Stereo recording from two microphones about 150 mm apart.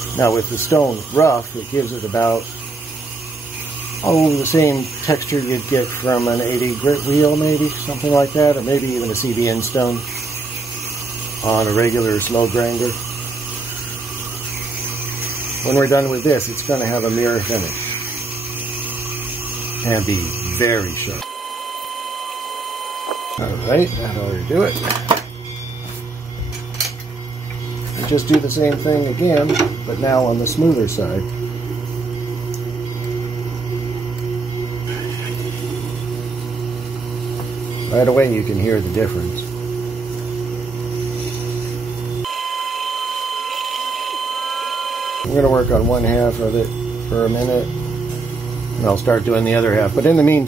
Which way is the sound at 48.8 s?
10° left (ahead or behind).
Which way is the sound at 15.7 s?
20° left (ahead or behind).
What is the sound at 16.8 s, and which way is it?
Speech, 20° left (ahead or behind).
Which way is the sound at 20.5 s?
20° left (ahead or behind).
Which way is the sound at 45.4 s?
15° left (ahead or behind).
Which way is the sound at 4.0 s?
20° left (ahead or behind).